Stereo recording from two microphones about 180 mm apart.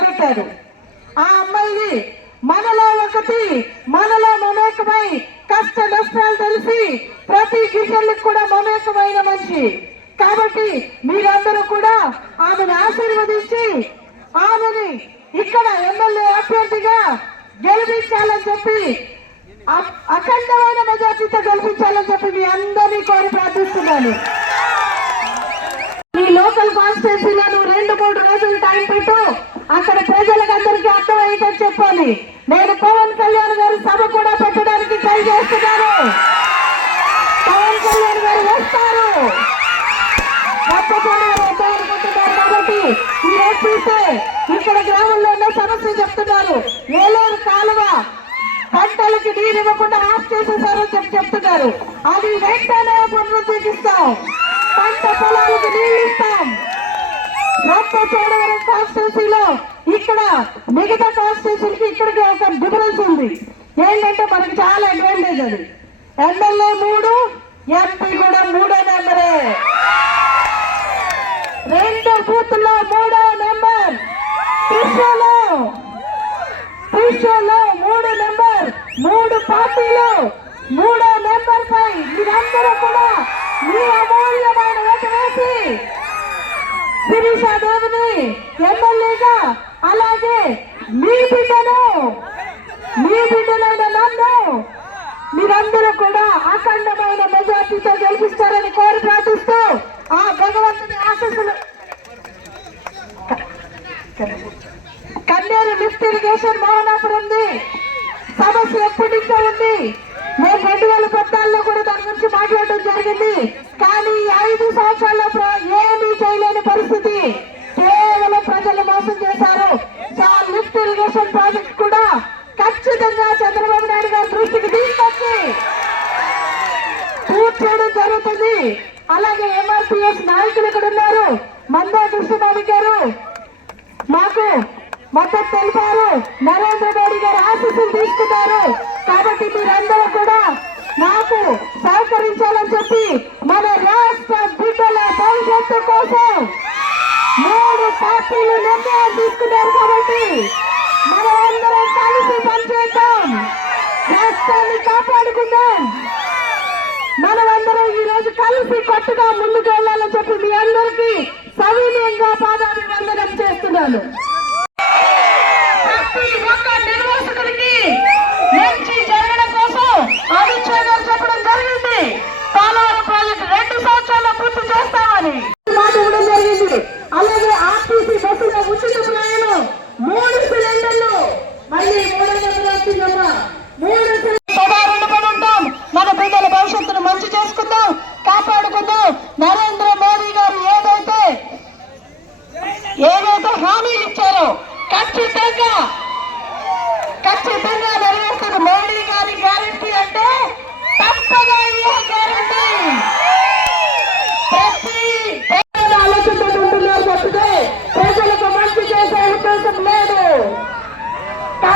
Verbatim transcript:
పెట్టారు. ఆ అమ్మాయి మనలో ఒకటి, మనలో మమేకమై కష్ట నష్టాలు తెలిసి ప్రతి గిరిజనులకు కూడా మమేకమైన మనిషి. కాబట్టి మీరందరూ కూడా ఆమెను ఆశీర్వదించి ఆమెని ఇక్కడ ఎమ్మెల్యే అభ్యర్థిగా గెలిపించాలని చెప్పి అఖండమైన మెజార్టీతో గెలిపించాలని చెప్పి మీ అందరినీ కోరి ప్రార్థిస్తున్నాను. ఈ లోకల్ కాన్స్టిట్యూన్సీలో నువ్వు రెండు మూడు రోజులు టైం పెట్టు, అక్కడ ప్రజలకు అందరికీ అర్థమయ్యేటట్టు చెప్పాలి. నేను పవన్ కళ్యాణ్ గారు సభ కూడా పెట్టడానికి ట్రై చేస్తున్నారు. పవన్ కళ్యాణ్ గారు వస్తారు తప్పకుండా వద్దాం అనుకుంటున్నారు. కాబట్టి ఈ రోజు చూస్తే ఇక్కడ గ్రామంలో ఉన్న సమస్య చెప్తున్నారు. ఏలూరు కాలువ పంటలకి నీరు ఇవ్వకుండా ఆఫ్ చేసేసారని చెప్పి చెప్తున్నారు. అది వెంటనే పునరుద్ధరిస్తాం, పంట పొలాలకు నీళ్ళు ఇస్తాం. రంపచోడవరం కాన్స్టిట్యూన్సీలో ఇక్కడ మిగతా కాన్స్టిట్యూన్సీకి ఇక్కడికి ఒక డిఫరెన్స్ ఉంది. ఏంటంటే మనకు చాలా అడ్వాంటేజ్. అది ఎమ్మెల్యే మూడు, ఎంపీ కూడా మూడో నెంబరే. రెండు బూత్లో మూడో నెంబర్, కృష్ణలో కృష్ణలో మూడు నెంబర్, మూడు పార్టీలు మూడో నెంబర్ పై మీరందరూ కూడా మీ అమూల్యమైన ఓటు వేసి శిరీషాదేవిని ఎమ్మెల్యేగా, అలాగే మీ బిడ్డను మీ బిడ్డలైన నన్ను మీరందరూ కూడా అఖండమైన మెజార్టీతో గెలిపిస్తారని కోరి ప్రార్థిస్తూ ఆ భగవంతుని ఆశీస్సులు. కన్నేరు లిఫ్ట్ ఇరిగేషన్ మోహనాపురంది సమస్య ఎప్పటి నుంచో ఉంది. మేము రెండు వేల పద్నాలుగులో కూడా దాని గురించి మాట్లాడడం జరిగింది. కానీ ఐదు సంవత్సరాల్లో ఏమీ చేయలేని పరిస్థితి. కేవలం ప్రజలు మోసం చేశారు. లిఫ్ట్ ఇరిగేషన్ ప్రాజెక్ట్ కూడా ఖచ్చితంగా చంద్రబాబు నాయుడు గారి దృష్టికి తీసుకొచ్చి పూర్తి చేయడం జరుగుతుంది. అలాగే ఎంఆర్పిఎస్ నాయకులు ఇక్కడ ఉన్నారు. మందా కృష్ణబాబు గారు మాకు మద్దతు తెలిపారు. నరేంద్ర మోడీ గారు ఆశీస్సులు తీసుకున్నారు. కాబట్టి మీరందరూ కూడా నాకు సహకరించాలని చెప్పి మన రాష్ట్ర బిడ్డల భవిష్యత్తు కోసం మూడు పార్టీలు నిర్ణయం తీసుకున్నారు. కాబట్టి మనం అందరం కలిసి పనిచేద్దాం, రాష్ట్రాన్ని కాపాడుకుందాం. మనమందరం ఈ రోజు కలిసి కొత్తగా ముందుకు వెళ్ళాలని చెప్పి మీ అందరికీ సవినయంగా పాదాభివందనం చేస్తున్నాను. ప్రతి ఒక్క నిర్వాసితుడికి మంచి జరగడం కోసం అమిత్ షా గారు చెప్పడం జరిగింది. పోలవరం ప్రాజెక్టు రెండు సంవత్సరాల్లో పూర్తి చేస్తామని మాట ఇవ్వడం జరిగింది. అలాగే ఆర్టీసీ బస్సుల ఉచిత ప్రయాణం, మూడు సిలిండర్లు, మళ్ళీ మూడు వందల మూడు సదారుణపడి ఉంటాం. మన బిడ్డల భవిష్యత్తును మంచి చేసుకుందాం, కాపాడుకుందాం. నరేంద్ర మోడీ గారు ఏదైతే ఏదైతే హామీలు ఇచ్చారో ఖచ్చితంగా ఖచ్చితంగా నెరవేరుస్తుంది. మోడీ గారి గ్యారంటీ అంటే తప్పగా గ్యారంటీ. ప్రతి ఆలోచనతో ఉంటున్నారు తప్పితే ప్రజలకు మంచి చేసే ఉద్దేశం లేదు.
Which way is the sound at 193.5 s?
10° right (ahead or behind).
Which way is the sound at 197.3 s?
10° left (ahead or behind).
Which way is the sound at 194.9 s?
5° right (ahead or behind).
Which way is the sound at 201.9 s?
15° right (ahead or behind).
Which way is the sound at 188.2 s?
50° right (ahead or behind).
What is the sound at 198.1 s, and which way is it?
Music, 20° right (ahead or behind).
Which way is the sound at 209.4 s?
10° left (ahead or behind).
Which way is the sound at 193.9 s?
30° right (ahead or behind).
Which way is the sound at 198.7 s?
15° right (ahead or behind).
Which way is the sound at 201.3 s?
15° left (ahead or behind).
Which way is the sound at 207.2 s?
30° left (ahead or behind).